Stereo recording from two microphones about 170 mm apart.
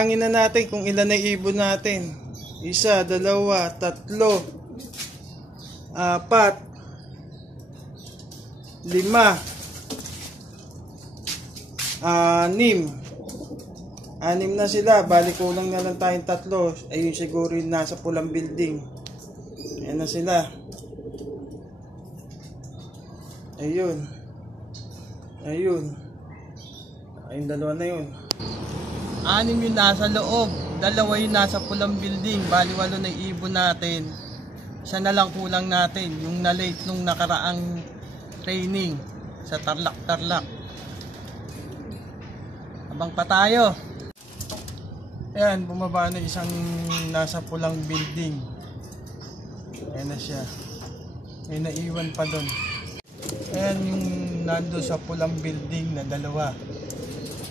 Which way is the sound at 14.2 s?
20° right (ahead or behind).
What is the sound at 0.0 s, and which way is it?
Speech, 10° right (ahead or behind).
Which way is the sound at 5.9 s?
10° right (ahead or behind).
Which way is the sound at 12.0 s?
15° right (ahead or behind).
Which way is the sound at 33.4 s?
25° right (ahead or behind).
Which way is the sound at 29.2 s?
20° right (ahead or behind).